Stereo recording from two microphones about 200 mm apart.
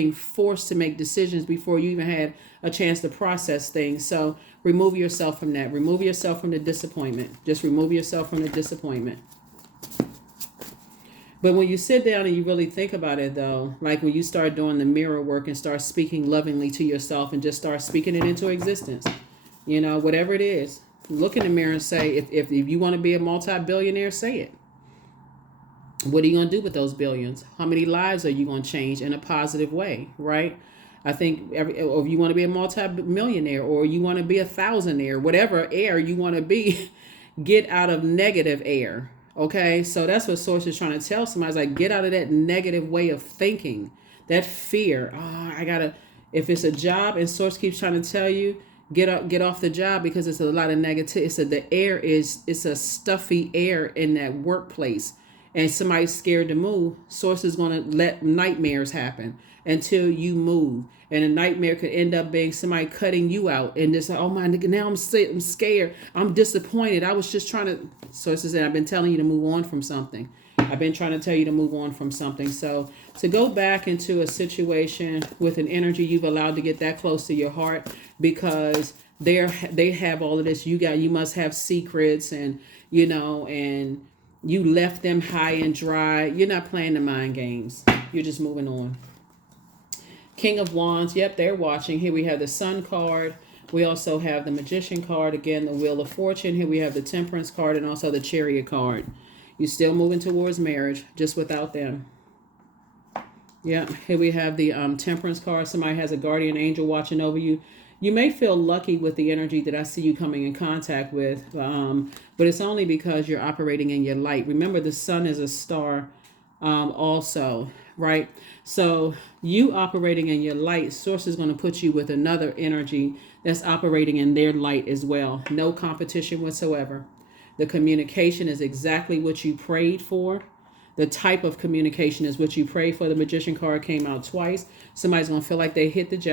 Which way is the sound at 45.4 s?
45° right (ahead or behind).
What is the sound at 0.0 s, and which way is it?
Speech, 45° right (ahead or behind).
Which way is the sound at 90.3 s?
40° right (ahead or behind).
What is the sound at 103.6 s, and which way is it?
Speech, 45° right (ahead or behind).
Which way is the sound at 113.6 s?
45° right (ahead or behind).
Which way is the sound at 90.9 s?
40° right (ahead or behind).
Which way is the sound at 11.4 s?
40° right (ahead or behind).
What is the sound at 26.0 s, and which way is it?
Speech, 40° right (ahead or behind).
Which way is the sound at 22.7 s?
45° right (ahead or behind).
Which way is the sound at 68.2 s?
45° right (ahead or behind).